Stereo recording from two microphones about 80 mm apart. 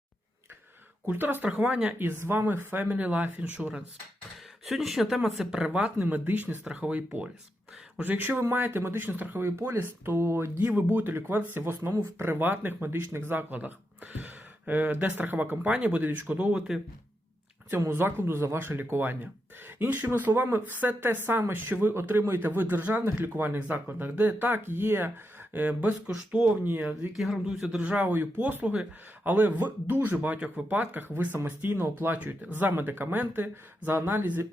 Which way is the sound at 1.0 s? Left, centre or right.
Right.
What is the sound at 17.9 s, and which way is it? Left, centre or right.
Speech, right.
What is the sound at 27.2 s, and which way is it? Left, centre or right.
A man's voice, centre.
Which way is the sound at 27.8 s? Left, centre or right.
Centre.